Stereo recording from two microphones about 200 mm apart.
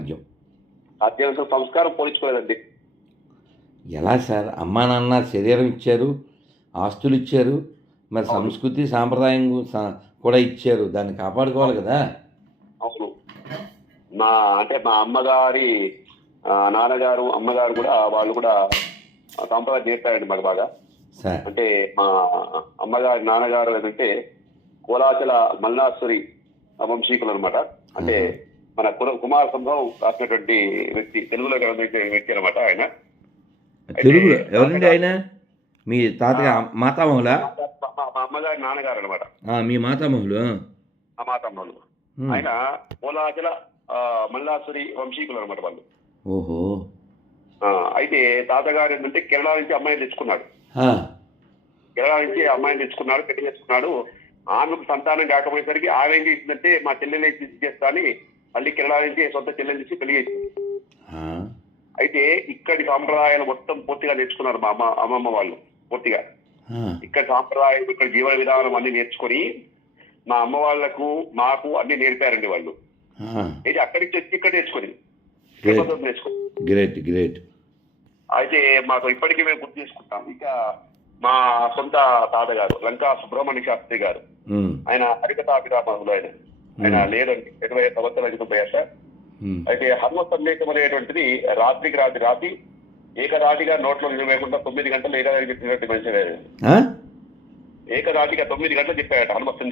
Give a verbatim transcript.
అత్యవసర సంస్కారం పోల్చుకోలేదండి. ఎలా సార్? అమ్మా నాన్న శరీరం ఇచ్చారు, ఆస్తులు ఇచ్చారు, మరి సంస్కృతి సాంప్రదాయం కూడా ఇచ్చారు, దాన్ని కాపాడుకోవాలి కదా. అవును. మా అంటే మా అమ్మగారి నాన్నగారు అమ్మగారు కూడా వాళ్ళు కూడా సాంప్రదాయం చేస్తారండి మాకు బాగా. అంటే మా అమ్మగారి నాన్నగారు ఏంటంటే కోలాచల మల్నాశ్వరి వంశీకులు అనమాట. అంటే మన కుమార సంభవం రాసినటువంటి వ్యక్తి, తెలుగులో వ్యక్తి అనమాట ఆయన. తెలుగు ఎవరండి ఆయన? మీ తాతగా మాతామహులా? మా అమ్మగారి నాన్నగారు అనమాట. మీ మాతామహులు? మాతామహులు. ఆయన కోలాచల మల్లాసురి వంశీకులు అనమాట వాళ్ళు. ఓహో. అయితే తాతగారు ఏంటంటే కేరళ నుంచి అమ్మాయిని తెచ్చుకున్నాడు. కేరళ నుంచి అమ్మాయిని తెచ్చుకున్నాడు, పెళ్లి చేసుకున్నాడు. ఆమెకు సంతానం కాకపోయేసరికి ఆమె ఏం చేసిందంటే మా చెల్లెలు చేస్తా అని మళ్ళీ కేరళ నుంచి సొంత చెల్లెలు చేసి పెళ్లి చేసింది. అయితే ఇక్కడి సాంప్రదాయాలు మొత్తం పూర్తిగా నేర్చుకున్నారు మా అమ్మ అమ్మమ్మ వాళ్ళు. పూర్తిగా ఇక్కడ సాంప్రదాయం, ఇక్కడ జీవన విధానం అన్ని నేర్చుకొని మా అమ్మ వాళ్ళకు మాకు అన్ని నేర్పారండి వాళ్ళు. అయితే అక్కడి నుంచి వచ్చి ఇక్కడ నేర్చుకుని నేర్చుకుని గ్రేట్ గ్రేట్. అయితే మాకు ఇప్పటికీ మేము గుర్తు చేసుకుంటాం. ఇక మా సొంత తాతగారు లంకా సుబ్రహ్మణ్య శాస్త్రి గారు, ఆయన హరికథాభిరామములు. ఆయన ఆయన లేదండి, ఇరవై సంవత్సరాల పోయాక. అయితే హనుమ సందేశం అనేటువంటిది రాత్రికి రాత్రి రాత్రి ఏకరాటిగా నోట్లో నిలవేయకుండా తొమ్మిది గంటలు ఏకదాటి చెప్పినటువంటి మనిషి. ఏకదాటిగా తొమ్మిది గంటలు చెప్పాయట హనుమ సందేశం.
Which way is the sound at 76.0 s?
35° left (ahead or behind).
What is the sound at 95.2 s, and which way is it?
A man's voice, 40° left (ahead or behind).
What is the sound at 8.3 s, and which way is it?
Speech, 20° left (ahead or behind).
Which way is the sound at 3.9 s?
5° right (ahead or behind).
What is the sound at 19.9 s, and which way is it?
Speech, 20° left (ahead or behind).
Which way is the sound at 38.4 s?
30° left (ahead or behind).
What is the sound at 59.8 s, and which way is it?
Telephone, 35° left (ahead or behind).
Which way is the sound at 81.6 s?
20° left (ahead or behind).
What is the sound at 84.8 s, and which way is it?
A man's voice, 40° left (ahead or behind).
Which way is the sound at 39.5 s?
5° left (ahead or behind).